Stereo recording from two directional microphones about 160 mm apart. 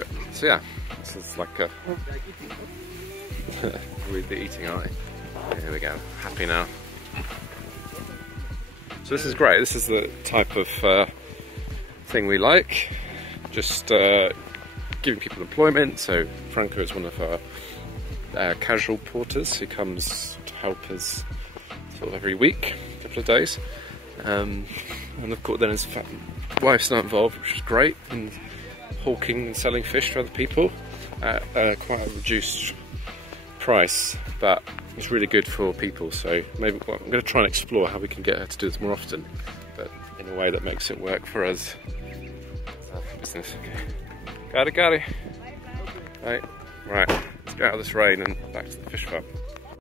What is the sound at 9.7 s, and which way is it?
Speech, 50° right (ahead or behind).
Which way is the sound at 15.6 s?
20° right (ahead or behind).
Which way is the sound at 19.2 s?
40° right (ahead or behind).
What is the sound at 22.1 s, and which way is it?
Speech, 35° right (ahead or behind).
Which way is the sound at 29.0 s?
40° right (ahead or behind).